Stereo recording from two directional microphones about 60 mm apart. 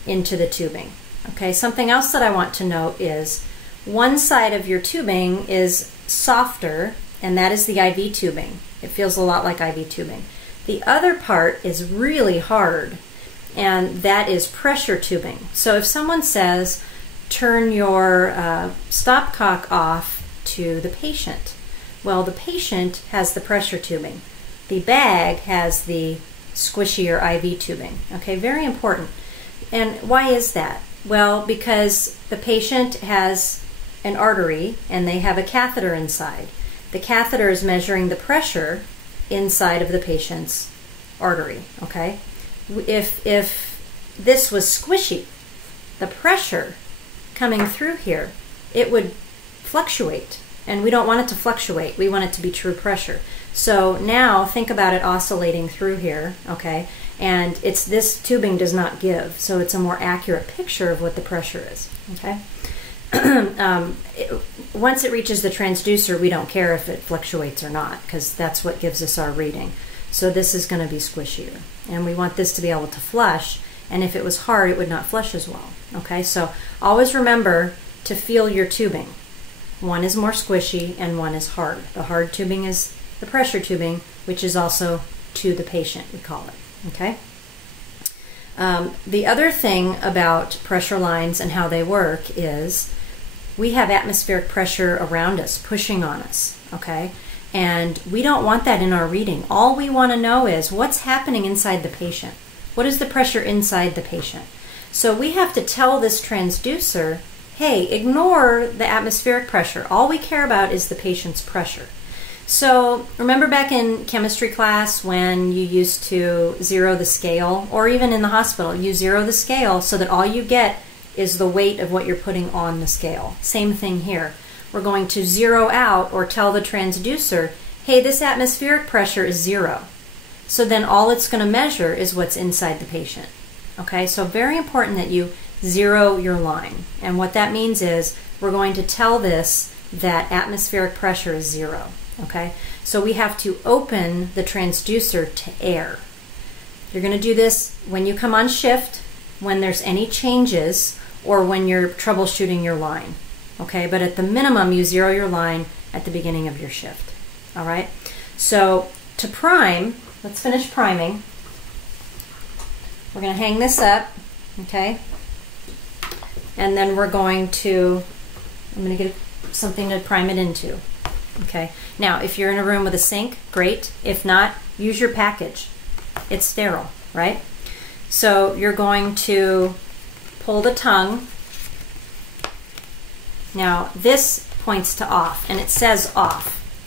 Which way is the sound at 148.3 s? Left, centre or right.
Left.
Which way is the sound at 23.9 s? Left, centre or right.
Left.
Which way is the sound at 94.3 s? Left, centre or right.
Left.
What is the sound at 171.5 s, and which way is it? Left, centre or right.
Speech, left.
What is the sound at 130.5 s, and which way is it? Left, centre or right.
Speech, left.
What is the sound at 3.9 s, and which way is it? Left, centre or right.
A woman's voice, left.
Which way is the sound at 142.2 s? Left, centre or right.
Centre.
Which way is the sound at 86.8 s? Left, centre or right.
Centre.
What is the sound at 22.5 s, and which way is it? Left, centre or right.
A woman's voice, left.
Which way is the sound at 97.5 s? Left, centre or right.
Left.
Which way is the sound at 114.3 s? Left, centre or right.
Left.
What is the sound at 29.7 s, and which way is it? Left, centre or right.
A woman's voice, left.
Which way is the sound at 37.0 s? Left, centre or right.
Left.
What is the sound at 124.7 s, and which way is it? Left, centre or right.
A woman's voice, left.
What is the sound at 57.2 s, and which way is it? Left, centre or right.
Speech, left.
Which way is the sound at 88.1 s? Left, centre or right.
Left.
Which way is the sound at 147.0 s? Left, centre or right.
Left.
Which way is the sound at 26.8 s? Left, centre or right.
Left.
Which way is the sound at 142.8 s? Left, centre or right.
Left.